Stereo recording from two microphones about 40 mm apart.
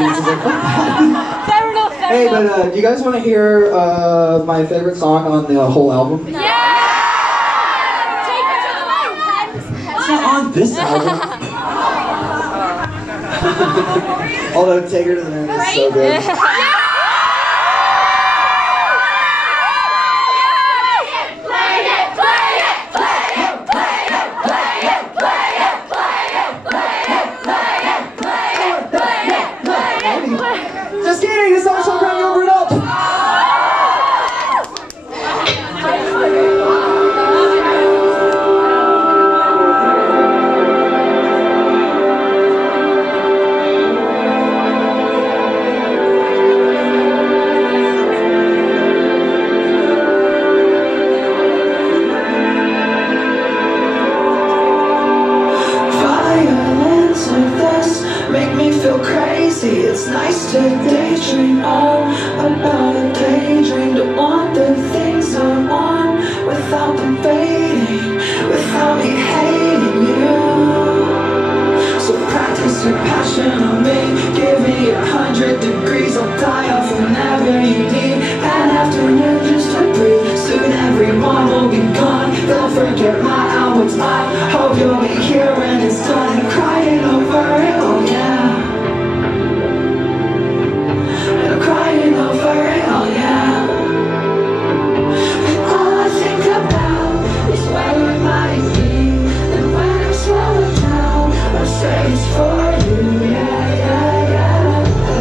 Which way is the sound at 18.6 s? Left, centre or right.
Centre.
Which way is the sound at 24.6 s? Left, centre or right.
Right.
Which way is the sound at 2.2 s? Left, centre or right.
Right.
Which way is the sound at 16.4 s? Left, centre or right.
Right.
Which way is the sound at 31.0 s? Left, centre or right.
Centre.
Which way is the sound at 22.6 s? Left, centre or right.
Right.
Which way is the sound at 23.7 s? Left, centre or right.
Right.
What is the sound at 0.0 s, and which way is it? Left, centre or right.
Music, centre.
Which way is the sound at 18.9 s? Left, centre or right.
Right.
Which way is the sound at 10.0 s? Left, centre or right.
Right.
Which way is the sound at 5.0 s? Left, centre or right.
Right.